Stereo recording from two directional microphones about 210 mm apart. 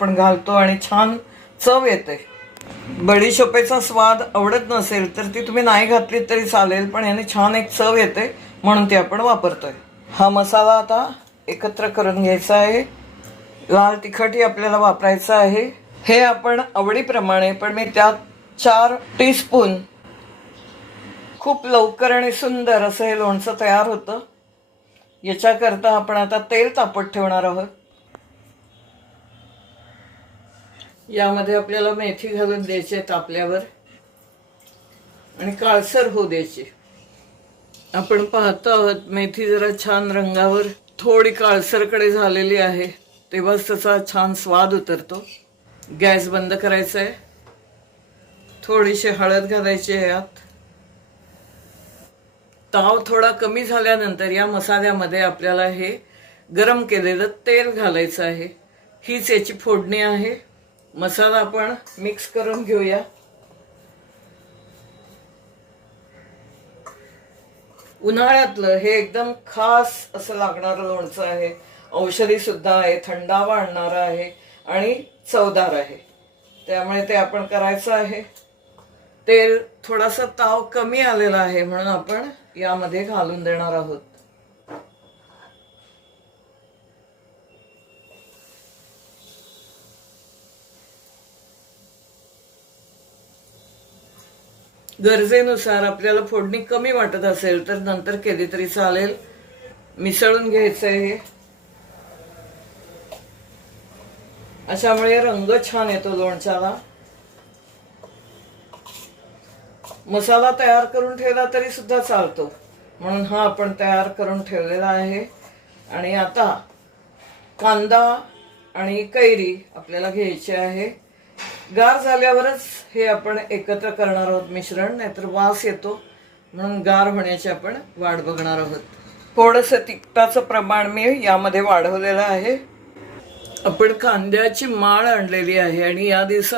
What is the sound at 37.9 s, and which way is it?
Speech, 50° right (ahead or behind).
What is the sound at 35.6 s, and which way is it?
Speech, 40° right (ahead or behind).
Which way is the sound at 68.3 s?
55° right (ahead or behind).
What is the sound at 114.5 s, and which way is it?
Speech, 45° right (ahead or behind).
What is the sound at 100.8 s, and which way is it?
Speech, 40° right (ahead or behind).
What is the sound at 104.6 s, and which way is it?
Speech, 40° right (ahead or behind).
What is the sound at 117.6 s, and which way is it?
Speech, 45° right (ahead or behind).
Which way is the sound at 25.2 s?
5° left (ahead or behind).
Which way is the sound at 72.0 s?
35° right (ahead or behind).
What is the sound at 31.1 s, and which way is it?
Speech, 40° right (ahead or behind).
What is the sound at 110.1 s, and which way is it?
Speech, 40° right (ahead or behind).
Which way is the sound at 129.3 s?
Centre (ahead or behind).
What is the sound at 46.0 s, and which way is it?
A man's voice, 55° right (ahead or behind).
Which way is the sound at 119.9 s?
40° right (ahead or behind).